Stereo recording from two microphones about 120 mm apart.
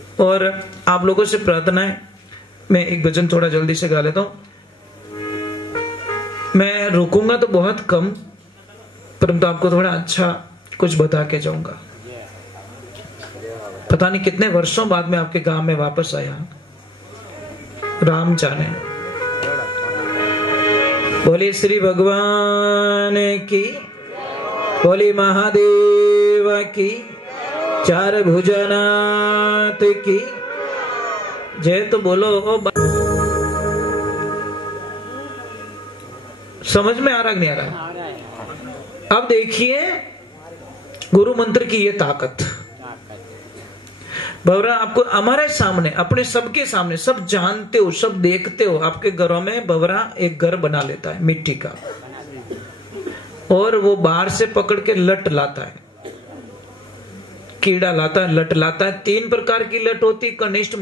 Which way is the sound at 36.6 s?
40° left (ahead or behind).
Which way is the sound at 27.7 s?
40° left (ahead or behind).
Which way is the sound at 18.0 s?
40° left (ahead or behind).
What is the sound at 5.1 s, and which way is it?
Music, 35° left (ahead or behind).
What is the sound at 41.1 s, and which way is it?
A man's voice, 35° left (ahead or behind).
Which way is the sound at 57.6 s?
40° left (ahead or behind).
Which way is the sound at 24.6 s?
35° left (ahead or behind).